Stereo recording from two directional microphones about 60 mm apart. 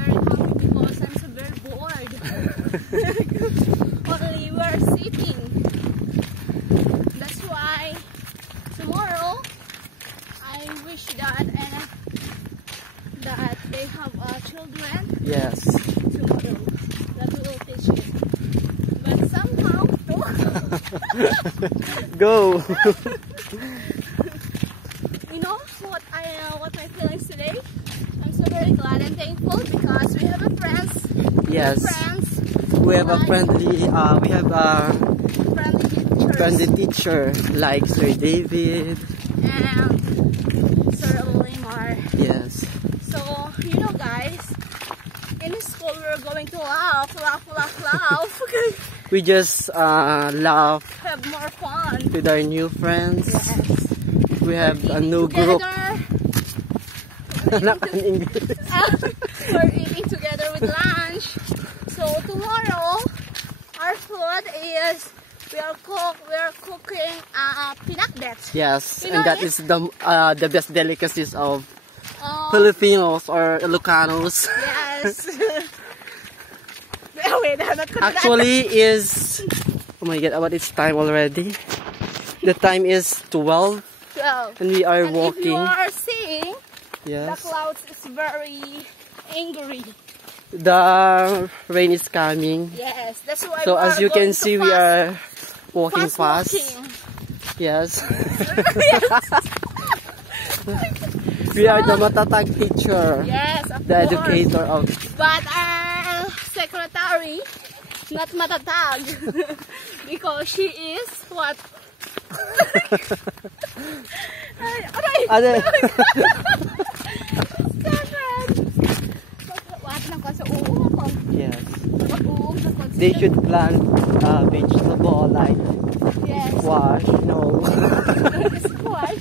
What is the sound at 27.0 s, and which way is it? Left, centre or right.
Speech, right.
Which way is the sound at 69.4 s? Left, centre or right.
Right.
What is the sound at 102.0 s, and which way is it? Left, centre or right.
Speech, right.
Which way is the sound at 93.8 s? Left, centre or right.
Right.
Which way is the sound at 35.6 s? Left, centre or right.
Left.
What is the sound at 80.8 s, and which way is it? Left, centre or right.
Speech, centre.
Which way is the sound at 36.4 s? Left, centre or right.
Right.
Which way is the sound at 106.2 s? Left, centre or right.
Centre.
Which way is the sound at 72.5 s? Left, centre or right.
Right.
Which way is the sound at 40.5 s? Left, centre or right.
Left.